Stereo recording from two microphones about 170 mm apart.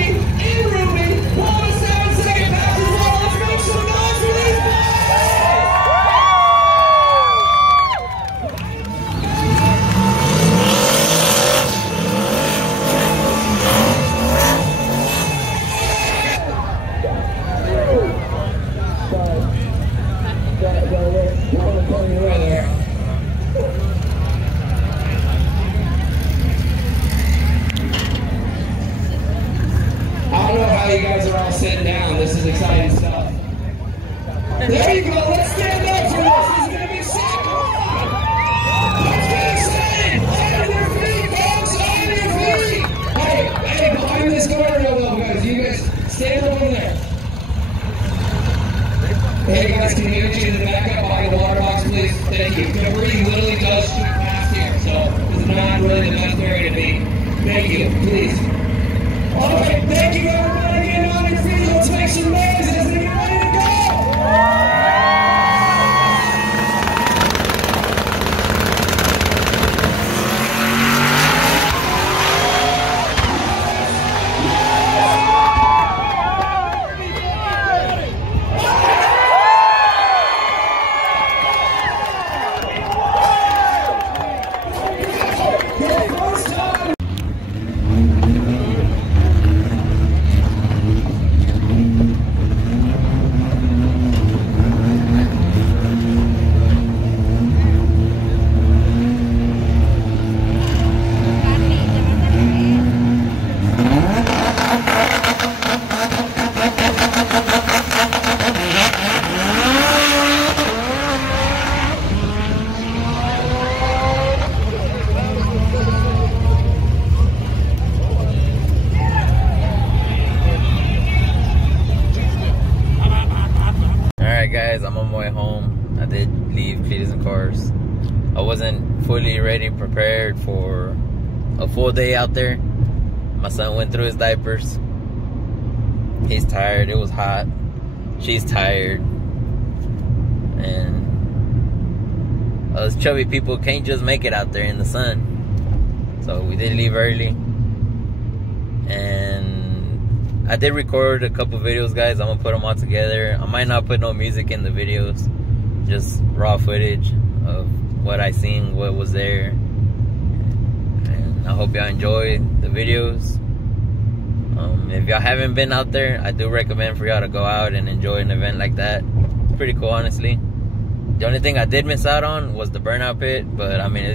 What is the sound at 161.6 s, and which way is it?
Speech, 10° right (ahead or behind).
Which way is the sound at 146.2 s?
15° right (ahead or behind).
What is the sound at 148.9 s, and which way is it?
Vehicle, 20° right (ahead or behind).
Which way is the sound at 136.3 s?
20° right (ahead or behind).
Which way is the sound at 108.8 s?
5° right (ahead or behind).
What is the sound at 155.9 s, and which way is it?
Speech, 10° right (ahead or behind).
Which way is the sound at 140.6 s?
10° right (ahead or behind).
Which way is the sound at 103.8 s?
Centre (ahead or behind).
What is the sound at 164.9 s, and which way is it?
Speech, 10° right (ahead or behind).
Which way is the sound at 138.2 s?
35° right (ahead or behind).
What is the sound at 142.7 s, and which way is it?
Speech, 10° right (ahead or behind).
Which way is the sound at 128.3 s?
10° right (ahead or behind).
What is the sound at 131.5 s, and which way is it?
Speech, 20° right (ahead or behind).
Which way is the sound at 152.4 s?
15° right (ahead or behind).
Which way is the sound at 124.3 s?
15° right (ahead or behind).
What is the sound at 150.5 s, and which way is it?
Speech, 15° right (ahead or behind).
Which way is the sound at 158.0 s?
10° right (ahead or behind).